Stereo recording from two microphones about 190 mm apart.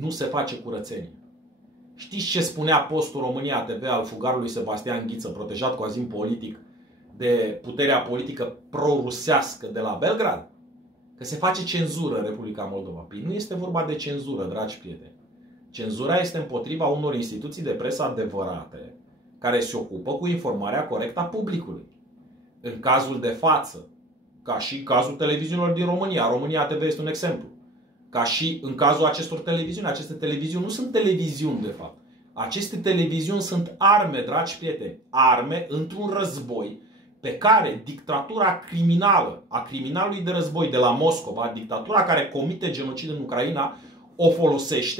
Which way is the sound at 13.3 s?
20° right (ahead or behind).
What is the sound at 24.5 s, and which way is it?
Speech, 20° right (ahead or behind).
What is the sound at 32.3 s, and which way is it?
Speech, 20° right (ahead or behind).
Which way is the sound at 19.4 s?
20° right (ahead or behind).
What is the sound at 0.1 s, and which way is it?
Speech, 20° right (ahead or behind).